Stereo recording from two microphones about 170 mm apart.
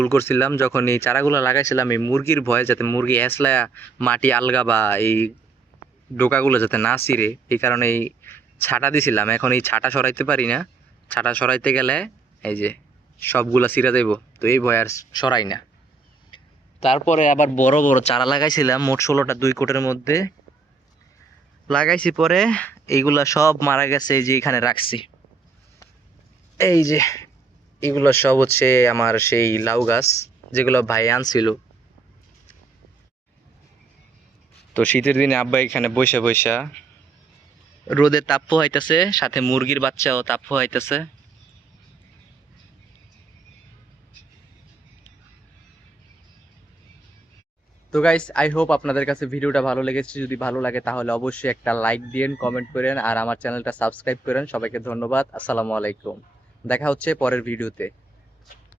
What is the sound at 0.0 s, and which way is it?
Speech, 15° left (ahead or behind).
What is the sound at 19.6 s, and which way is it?
Speech, 20° left (ahead or behind).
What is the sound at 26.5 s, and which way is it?
Speech, 15° left (ahead or behind).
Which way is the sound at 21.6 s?
5° left (ahead or behind).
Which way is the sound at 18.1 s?
25° left (ahead or behind).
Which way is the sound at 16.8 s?
40° left (ahead or behind).